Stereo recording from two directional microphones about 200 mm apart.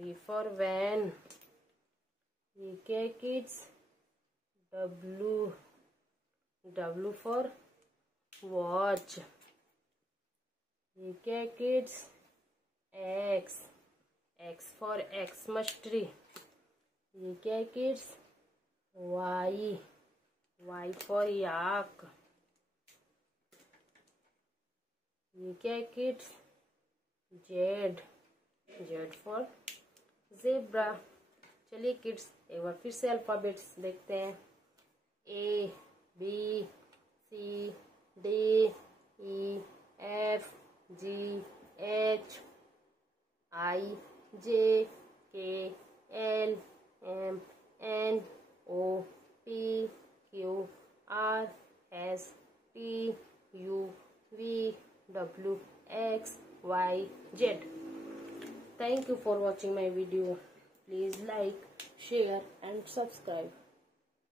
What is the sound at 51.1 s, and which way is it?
A woman's voice, 15° right (ahead or behind).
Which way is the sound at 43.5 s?
15° right (ahead or behind).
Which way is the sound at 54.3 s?
15° right (ahead or behind).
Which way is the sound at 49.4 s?
15° right (ahead or behind).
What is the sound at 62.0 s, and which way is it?
A woman's voice, 30° right (ahead or behind).